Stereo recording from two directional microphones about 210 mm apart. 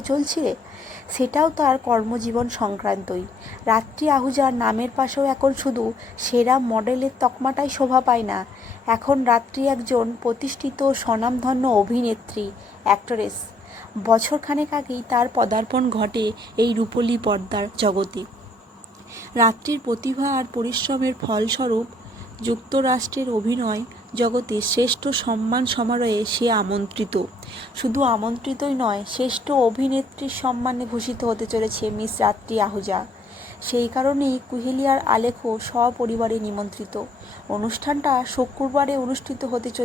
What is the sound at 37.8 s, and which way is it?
Speech, 15° right (ahead or behind).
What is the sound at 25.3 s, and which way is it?
Speech, 45° right (ahead or behind).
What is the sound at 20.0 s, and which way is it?
Speech, 15° right (ahead or behind).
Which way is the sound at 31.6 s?
10° right (ahead or behind).